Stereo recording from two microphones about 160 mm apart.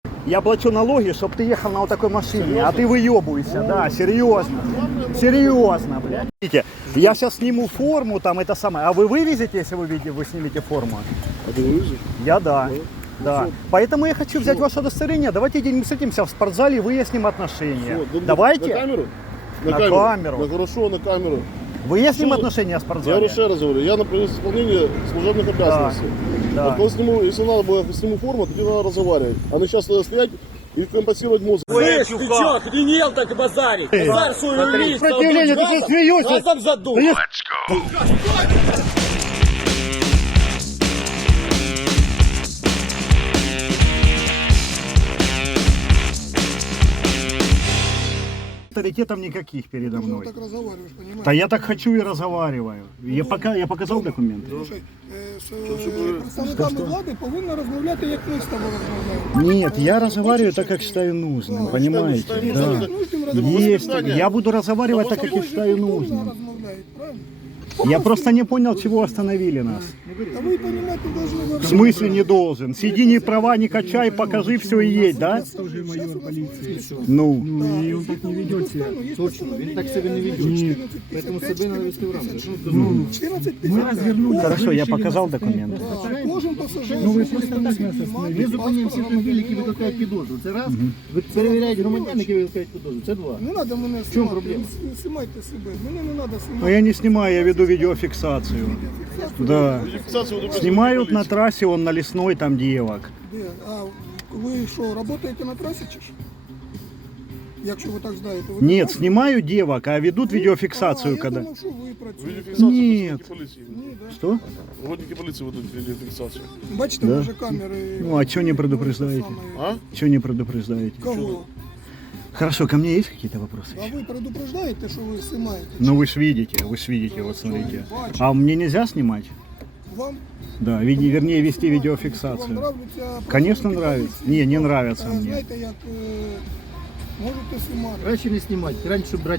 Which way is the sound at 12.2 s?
20° left (ahead or behind).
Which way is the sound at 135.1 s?
20° left (ahead or behind).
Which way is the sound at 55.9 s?
5° left (ahead or behind).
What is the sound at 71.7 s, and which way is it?
Speech, centre (ahead or behind).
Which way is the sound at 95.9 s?
15° left (ahead or behind).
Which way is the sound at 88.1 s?
30° left (ahead or behind).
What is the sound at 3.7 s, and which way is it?
Speech, 20° left (ahead or behind).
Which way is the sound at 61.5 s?
20° left (ahead or behind).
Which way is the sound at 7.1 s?
25° left (ahead or behind).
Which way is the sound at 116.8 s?
15° left (ahead or behind).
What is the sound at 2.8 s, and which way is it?
Speech, 40° left (ahead or behind).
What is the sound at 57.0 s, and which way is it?
Speech, 10° left (ahead or behind).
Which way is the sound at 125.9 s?
10° right (ahead or behind).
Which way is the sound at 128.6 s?
5° left (ahead or behind).